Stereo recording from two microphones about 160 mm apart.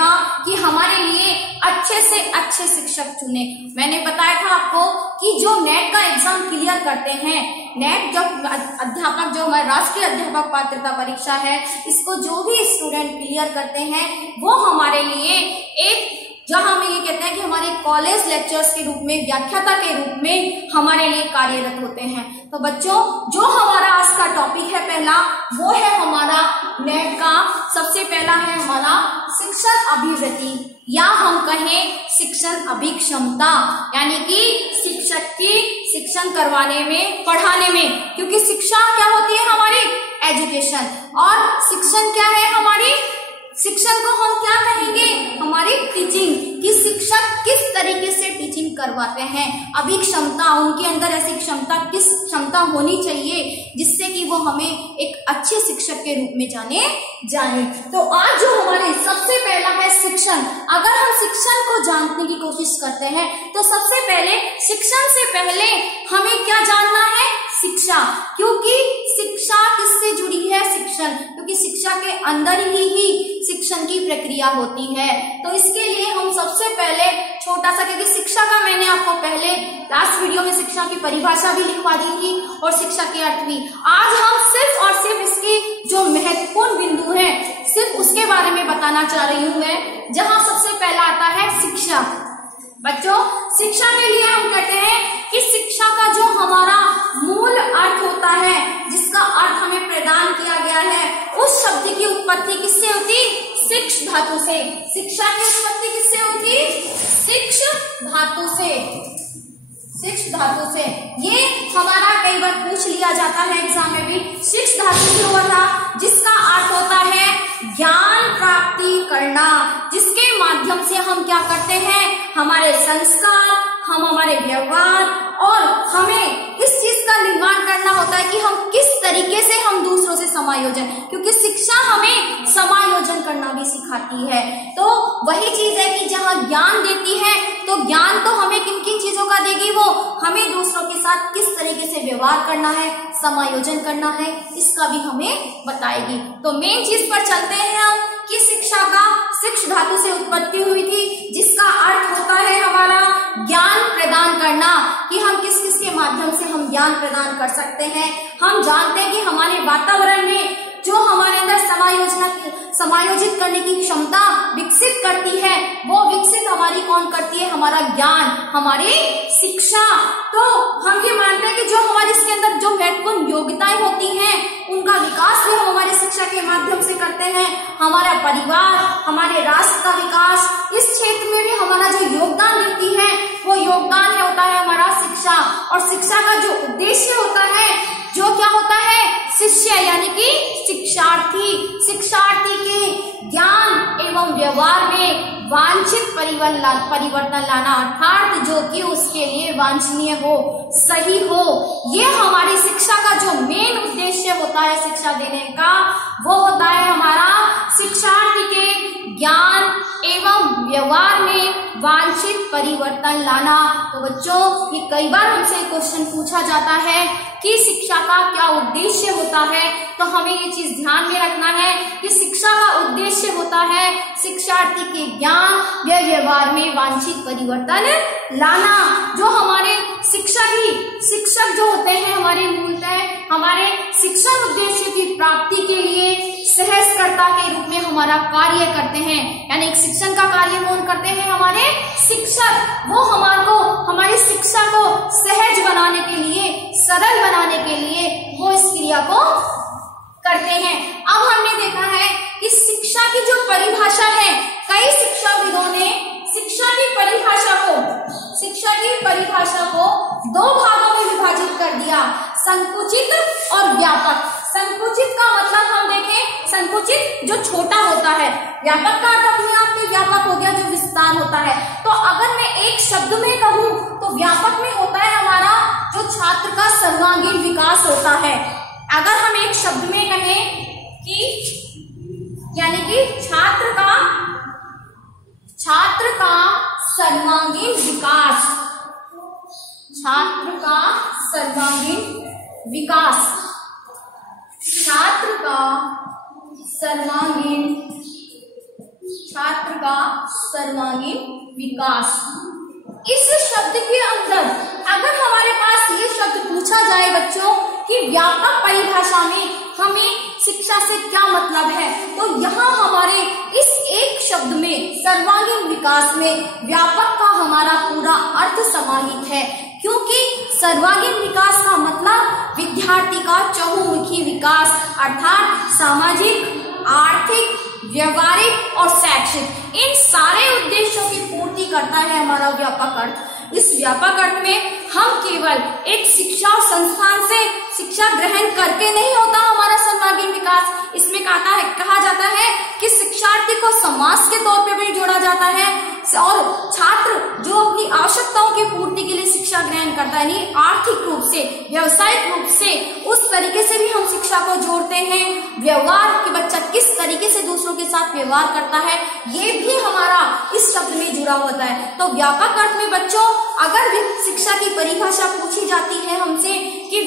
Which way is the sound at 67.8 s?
15° left (ahead or behind).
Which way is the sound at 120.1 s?
Centre (ahead or behind).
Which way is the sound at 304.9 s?
15° right (ahead or behind).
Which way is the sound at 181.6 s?
20° left (ahead or behind).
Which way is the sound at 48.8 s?
Centre (ahead or behind).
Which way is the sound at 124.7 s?
15° left (ahead or behind).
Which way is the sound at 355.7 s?
Centre (ahead or behind).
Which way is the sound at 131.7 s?
Centre (ahead or behind).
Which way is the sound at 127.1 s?
5° left (ahead or behind).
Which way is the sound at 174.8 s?
15° left (ahead or behind).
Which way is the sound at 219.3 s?
10° left (ahead or behind).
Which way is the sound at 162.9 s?
10° left (ahead or behind).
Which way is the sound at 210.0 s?
10° left (ahead or behind).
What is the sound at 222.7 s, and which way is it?
A woman's voice, centre (ahead or behind).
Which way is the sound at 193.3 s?
20° left (ahead or behind).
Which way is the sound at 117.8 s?
15° left (ahead or behind).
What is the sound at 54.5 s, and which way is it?
A woman's voice, 5° right (ahead or behind).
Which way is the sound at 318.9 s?
5° right (ahead or behind).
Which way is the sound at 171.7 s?
Centre (ahead or behind).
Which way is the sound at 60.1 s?
20° right (ahead or behind).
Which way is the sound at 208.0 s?
15° left (ahead or behind).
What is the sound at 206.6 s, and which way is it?
Child singing, 15° left (ahead or behind).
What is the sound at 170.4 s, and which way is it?
Speech, 20° left (ahead or behind).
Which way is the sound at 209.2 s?
5° left (ahead or behind).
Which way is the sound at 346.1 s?
Centre (ahead or behind).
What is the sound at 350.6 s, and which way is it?
A woman's voice, centre (ahead or behind).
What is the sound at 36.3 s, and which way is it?
A woman's voice, centre (ahead or behind).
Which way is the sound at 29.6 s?
15° right (ahead or behind).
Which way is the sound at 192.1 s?
10° left (ahead or behind).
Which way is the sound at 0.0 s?
20° right (ahead or behind).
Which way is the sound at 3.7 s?
10° right (ahead or behind).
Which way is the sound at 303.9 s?
Centre (ahead or behind).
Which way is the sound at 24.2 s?
15° left (ahead or behind).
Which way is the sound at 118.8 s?
20° left (ahead or behind).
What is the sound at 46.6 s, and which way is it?
A woman's voice, centre (ahead or behind).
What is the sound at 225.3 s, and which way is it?
A woman's voice, 15° right (ahead or behind).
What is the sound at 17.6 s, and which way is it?
A woman's voice, centre (ahead or behind).